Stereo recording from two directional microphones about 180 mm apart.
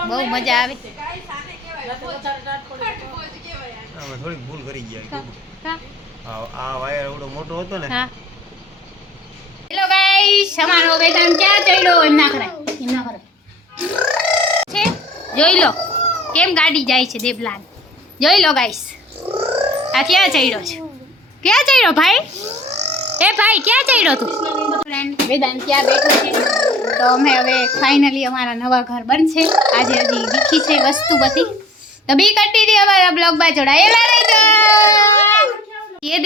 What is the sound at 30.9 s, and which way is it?
Speech, 20° left (ahead or behind).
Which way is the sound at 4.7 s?
20° right (ahead or behind).